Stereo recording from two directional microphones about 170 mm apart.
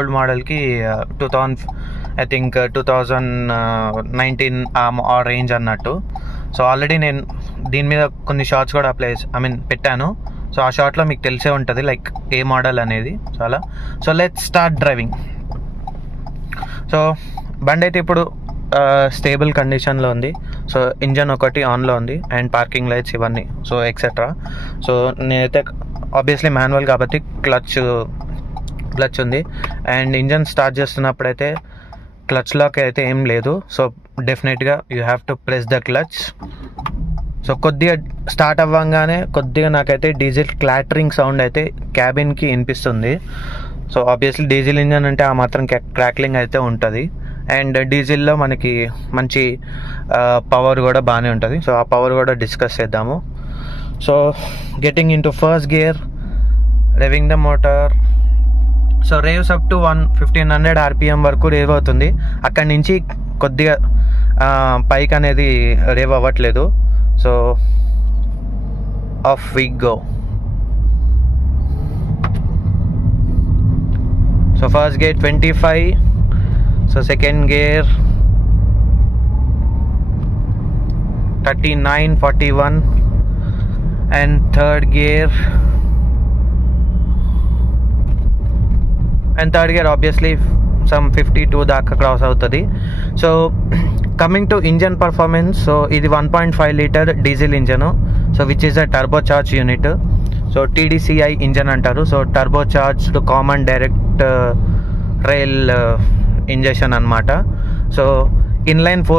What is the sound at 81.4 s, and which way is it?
Speech, 10° left (ahead or behind).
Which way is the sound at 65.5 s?
15° left (ahead or behind).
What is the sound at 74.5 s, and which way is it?
Speech, 15° left (ahead or behind).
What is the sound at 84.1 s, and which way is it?
Speech, 5° left (ahead or behind).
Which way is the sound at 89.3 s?
10° left (ahead or behind).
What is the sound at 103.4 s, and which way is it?
Speech, 10° left (ahead or behind).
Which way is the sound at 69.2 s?
15° left (ahead or behind).